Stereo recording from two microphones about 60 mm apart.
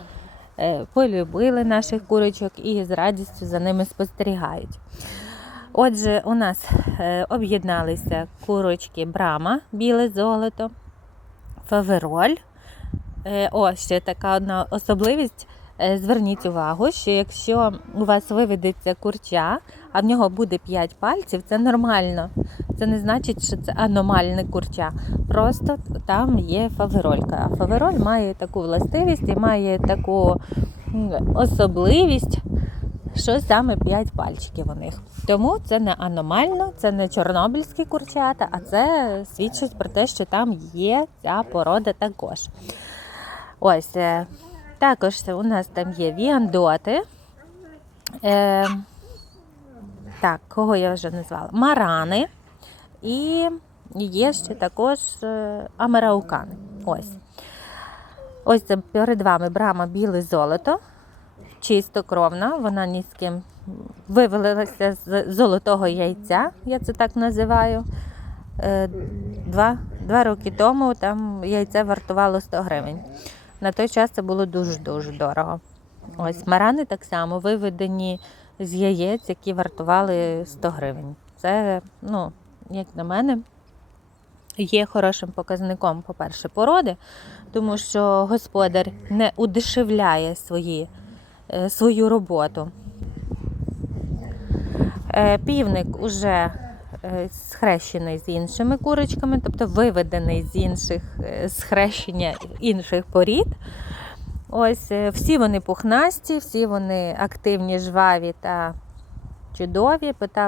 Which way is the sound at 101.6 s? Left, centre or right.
Centre.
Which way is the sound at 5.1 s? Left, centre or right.
Left.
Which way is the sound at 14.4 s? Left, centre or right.
Centre.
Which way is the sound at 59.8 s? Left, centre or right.
Left.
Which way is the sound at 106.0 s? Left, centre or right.
Left.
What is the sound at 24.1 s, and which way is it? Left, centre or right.
Speech, left.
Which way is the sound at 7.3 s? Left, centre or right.
Left.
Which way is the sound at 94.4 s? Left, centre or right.
Left.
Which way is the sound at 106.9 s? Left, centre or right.
Left.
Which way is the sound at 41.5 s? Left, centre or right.
Left.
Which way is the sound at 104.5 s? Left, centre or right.
Left.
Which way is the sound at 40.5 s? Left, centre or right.
Left.